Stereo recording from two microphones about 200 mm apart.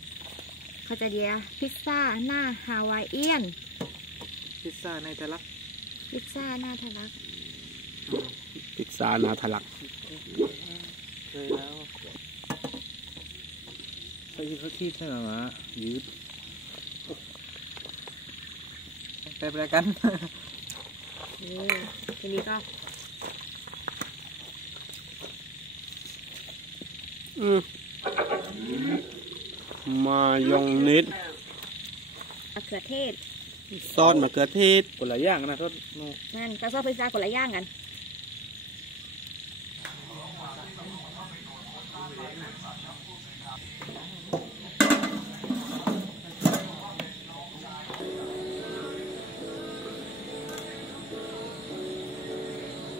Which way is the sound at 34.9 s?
35° left (ahead or behind).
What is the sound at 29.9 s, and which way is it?
Speech, 35° right (ahead or behind).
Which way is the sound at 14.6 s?
35° left (ahead or behind).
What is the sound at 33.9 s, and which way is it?
Speech, 25° right (ahead or behind).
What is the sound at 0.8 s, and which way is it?
Speech, 55° left (ahead or behind).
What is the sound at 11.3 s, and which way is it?
Speech, 25° right (ahead or behind).